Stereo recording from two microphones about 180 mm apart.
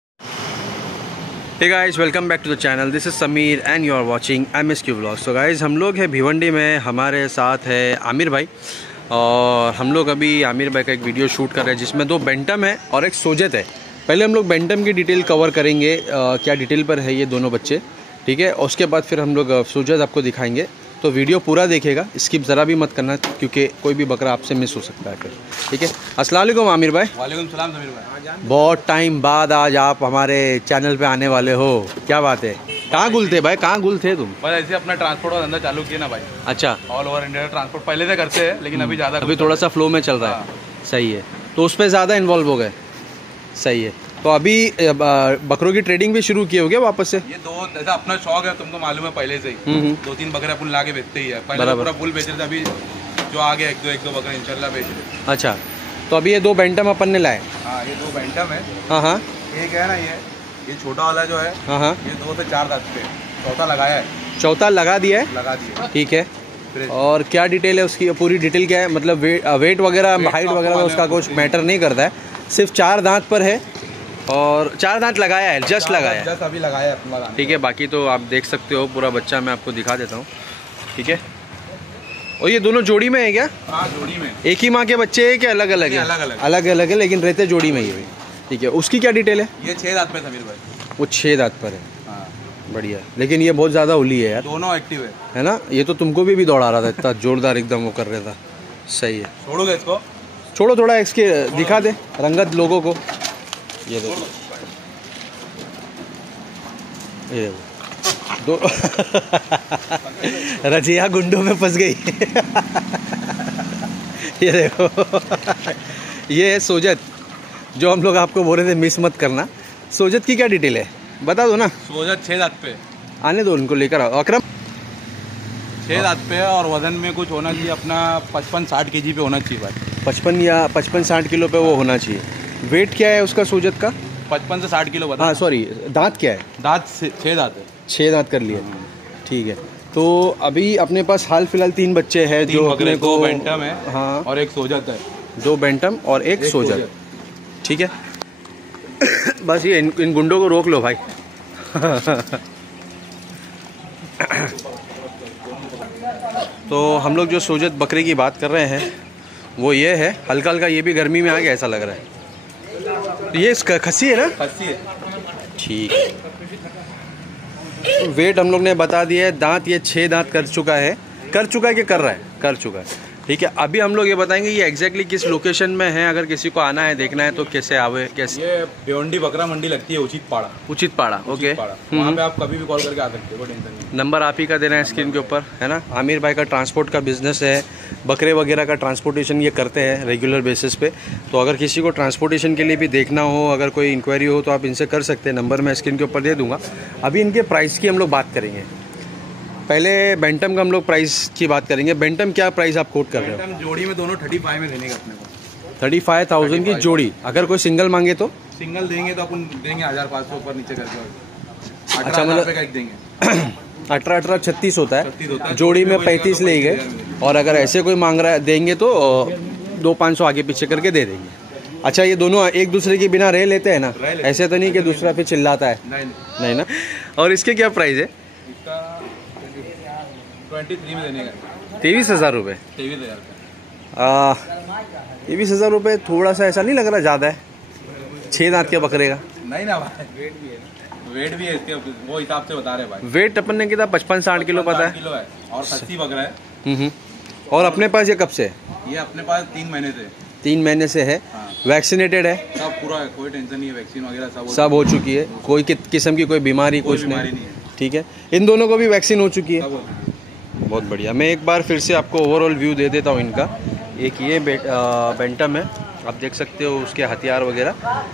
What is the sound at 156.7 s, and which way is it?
Speech, centre (ahead or behind).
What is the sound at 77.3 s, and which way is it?
Speech, 5° right (ahead or behind).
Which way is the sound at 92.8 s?
5° left (ahead or behind).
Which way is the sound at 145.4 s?
10° left (ahead or behind).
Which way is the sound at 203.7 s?
55° left (ahead or behind).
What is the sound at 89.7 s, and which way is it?
Speech, 15° left (ahead or behind).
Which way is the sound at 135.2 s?
20° left (ahead or behind).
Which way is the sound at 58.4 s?
15° left (ahead or behind).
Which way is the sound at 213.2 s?
5° left (ahead or behind).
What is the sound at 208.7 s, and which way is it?
A man's voice, 50° left (ahead or behind).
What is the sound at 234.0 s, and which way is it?
A man's voice, 15° right (ahead or behind).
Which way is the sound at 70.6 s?
20° left (ahead or behind).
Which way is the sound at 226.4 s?
Centre (ahead or behind).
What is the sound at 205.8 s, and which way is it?
Speech, 10° left (ahead or behind).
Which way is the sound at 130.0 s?
15° left (ahead or behind).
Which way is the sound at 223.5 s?
15° left (ahead or behind).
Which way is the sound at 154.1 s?
10° right (ahead or behind).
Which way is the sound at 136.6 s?
Centre (ahead or behind).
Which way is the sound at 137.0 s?
15° right (ahead or behind).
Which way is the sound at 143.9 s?
20° left (ahead or behind).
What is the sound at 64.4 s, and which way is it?
A man's voice, 5° left (ahead or behind).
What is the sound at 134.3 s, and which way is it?
A man's voice, 10° right (ahead or behind).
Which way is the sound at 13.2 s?
20° left (ahead or behind).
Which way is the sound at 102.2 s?
10° left (ahead or behind).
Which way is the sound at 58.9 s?
5° left (ahead or behind).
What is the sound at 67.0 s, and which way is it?
Speech, 5° left (ahead or behind).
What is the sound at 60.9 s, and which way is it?
A man's voice, 15° left (ahead or behind).